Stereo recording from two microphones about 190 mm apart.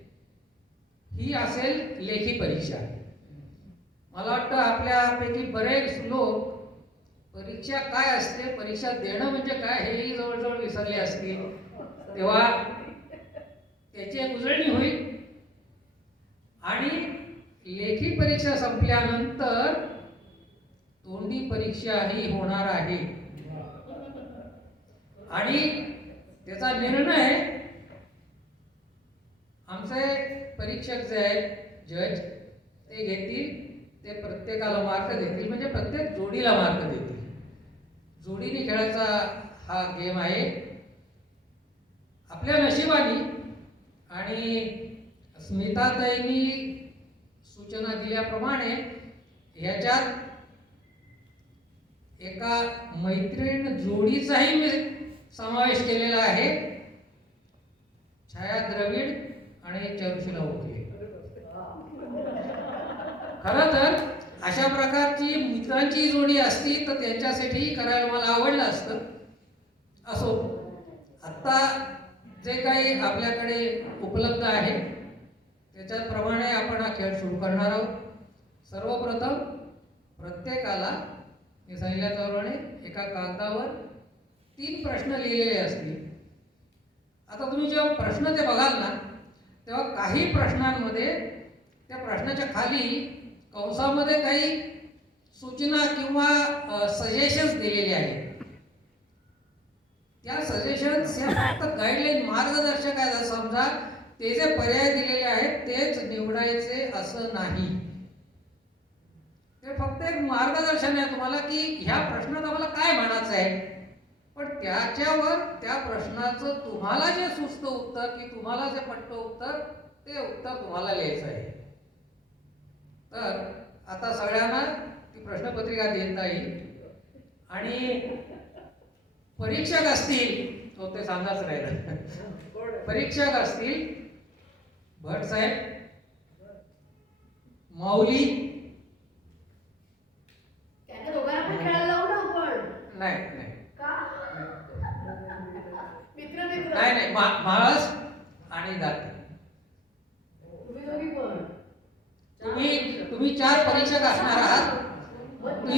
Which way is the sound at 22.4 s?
20° left (ahead or behind).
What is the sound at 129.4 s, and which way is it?
A man's voice, 20° left (ahead or behind).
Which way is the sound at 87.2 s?
20° left (ahead or behind).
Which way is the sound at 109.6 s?
20° left (ahead or behind).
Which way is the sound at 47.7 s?
20° left (ahead or behind).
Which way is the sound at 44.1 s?
20° left (ahead or behind).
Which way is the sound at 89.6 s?
20° left (ahead or behind).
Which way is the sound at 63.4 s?
20° left (ahead or behind).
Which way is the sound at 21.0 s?
20° left (ahead or behind).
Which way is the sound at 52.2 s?
20° left (ahead or behind).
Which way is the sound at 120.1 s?
20° left (ahead or behind).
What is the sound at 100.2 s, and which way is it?
A woman's voice, 20° left (ahead or behind).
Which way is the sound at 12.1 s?
20° left (ahead or behind).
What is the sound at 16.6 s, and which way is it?
A man's voice, 20° left (ahead or behind).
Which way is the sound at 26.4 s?
20° left (ahead or behind).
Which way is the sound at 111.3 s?
20° left (ahead or behind).